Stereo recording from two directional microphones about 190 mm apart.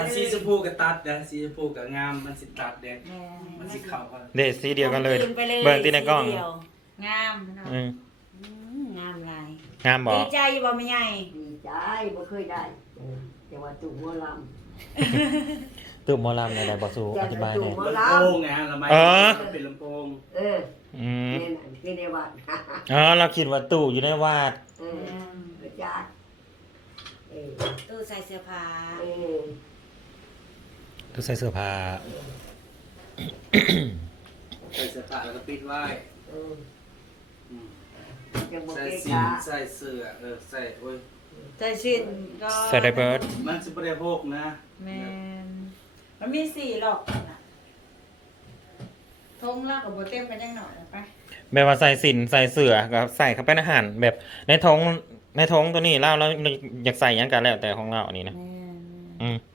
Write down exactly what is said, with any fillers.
สีชมพูกับตัดนะสีชมพูกับงามมันสิตัดเด็กมันสิเข้ากันเด็ดสีเดียวกันเลยเบิ่งที่ในกล้องงามอืมงามลายงามบ่ดีใจบ่แม่ใหญ่ดีใจบ่เคยได้แต่ว่าตู่หมอลำตู่หมอลำอะไรบ่สู้อธิบายหน่อยลำโพงไงละไม้เป็นลำโพงเอออืมนี่ในวัดอ๋อเราคิดว่าตู่อยู่ในวัดเออจ้าเออตู้ใส่เสื้อผ้าเออตู้ใส่เสื้อผ้าใส่เสื้อผ้าแล้วก็ปิดไว้เออใส่สีใส่เสื้อเออใส่โอ้ยใส่ชิ้นก็ใส่ได้เบิดมันสิบ่ได้พกนะแม่นมันมีสี่หรอกน่ะทงลากกับบ่เต็มไปจังหน่อยไปแบบว่าใส่สินใส่เสื้อก็ใส่เข้าไปในอาหารแบบในท้องในท้องตัวนี้เล่าแล้วอยากใส่หยังกันแล้วแต่ของเราอันนี้นะอืม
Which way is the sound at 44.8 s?
50° left (ahead or behind).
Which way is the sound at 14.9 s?
50° left (ahead or behind).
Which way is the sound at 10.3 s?
50° left (ahead or behind).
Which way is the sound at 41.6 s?
50° left (ahead or behind).